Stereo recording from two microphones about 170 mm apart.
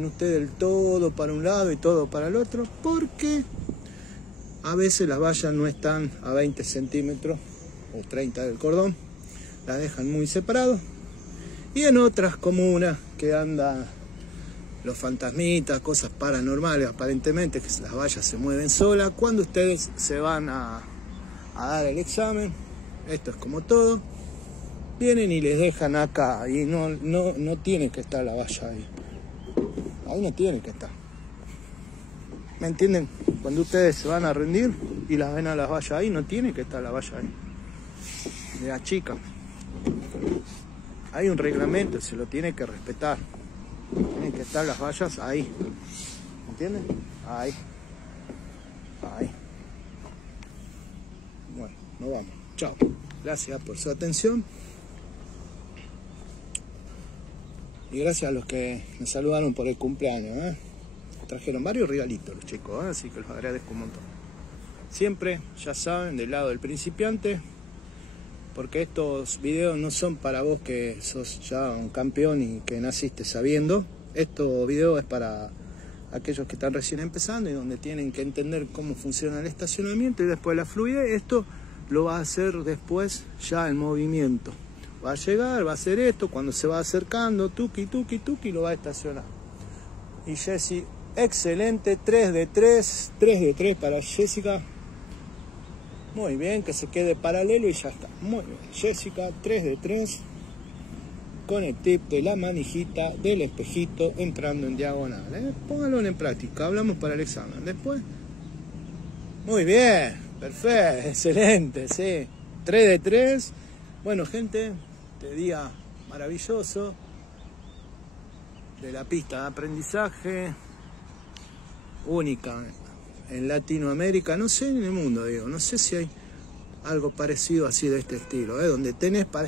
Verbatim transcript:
Ustedes todo para un lado y todo para el otro, porque a veces las vallas no están a veinte centímetros o treinta del cordón, las dejan muy separados. Y en otras comunas que andan los fantasmitas, cosas paranormales aparentemente, que las vallas se mueven solas, cuando ustedes se van a, a dar el examen, esto es como todo, vienen y les dejan acá y no, no, no tiene que estar la valla ahí. Ahí no tiene que estar. ¿Me entienden? Cuando ustedes se van a rendir y las ven a las vallas ahí, no tiene que estar la valla ahí. Le achican. Hay un reglamento, se lo tiene que respetar. Tienen que estar las vallas ahí. ¿Entienden? Ahí. Ahí. Bueno, nos vamos. Chao. Gracias por su atención. Y gracias a los que me saludaron por el cumpleaños, ¿eh? Trajeron varios regalitos los chicos, ¿eh? Así que los agradezco un montón. Siempre, ya saben, del lado del principiante, porque estos videos no son para vos que sos ya un campeón y que naciste sabiendo. Estos videos es para aquellos que están recién empezando y donde tienen que entender cómo funciona el estacionamiento y después la fluidez. Esto lo va a hacer después ya en movimiento. Va a llegar, va a hacer esto, cuando se va acercando, tuki, tuki, tuki, lo va a estacionar. Y Jessy, excelente, tres de tres, tres de tres para Jessica. Muy bien, que se quede paralelo y ya está. Muy bien, Jessica, tres de tres. Con el tip de la manijita del espejito entrando en diagonal. ¿eh? Póngalo en práctica, hablamos para el examen. Después. Muy bien, perfecto, excelente, sí. tres de tres. Bueno, gente, este día maravilloso de la pista de aprendizaje única en Latinoamérica, no sé en el mundo, digo, no sé si hay algo parecido así de este estilo, ¿eh? Donde tenés para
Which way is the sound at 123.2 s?
Centre (ahead or behind).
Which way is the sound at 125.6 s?
Centre (ahead or behind).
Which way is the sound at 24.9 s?
Centre (ahead or behind).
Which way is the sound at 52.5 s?
Centre (ahead or behind).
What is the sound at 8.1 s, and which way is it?
Speech, centre (ahead or behind).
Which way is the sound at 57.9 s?
Centre (ahead or behind).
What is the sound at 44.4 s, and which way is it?
Speech, centre (ahead or behind).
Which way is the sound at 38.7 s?
Centre (ahead or behind).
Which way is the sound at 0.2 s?
Centre (ahead or behind).